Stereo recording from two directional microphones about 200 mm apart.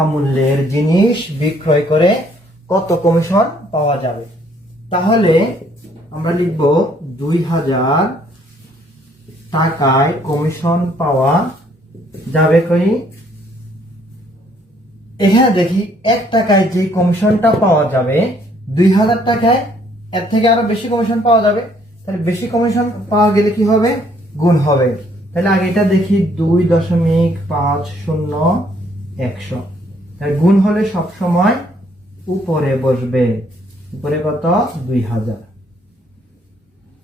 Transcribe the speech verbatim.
মূল্যের জিনিস বিক্রয় করে কত কমিশন পাওয়া যাবে? তাহলে আমরা লিখব দুই হাজার টাকায় কমিশন পাওয়া যাবে কই। এখানে দেখি এক টাকায় যে কমিশনটা পাওয়া যাবে দুই হাজার টাকায় এর থেকে আরো বেশি কমিশন পাওয়া যাবে। তাহলে বেশি কমিশন পাওয়া গেলে কি হবে? গুণ হবে। তাহলে আগে এটা দেখি দুই দশমিক পাঁচ শূন্য একশো। তাহলে গুণ হলে সব সময় উপরে বসবে। উপরে কত? দুই হাজার।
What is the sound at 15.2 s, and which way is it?
Speech, 20° left (ahead or behind).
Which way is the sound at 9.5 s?
20° left (ahead or behind).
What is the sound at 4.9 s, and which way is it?
Speech, 25° left (ahead or behind).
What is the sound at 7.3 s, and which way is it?
Speech, 20° left (ahead or behind).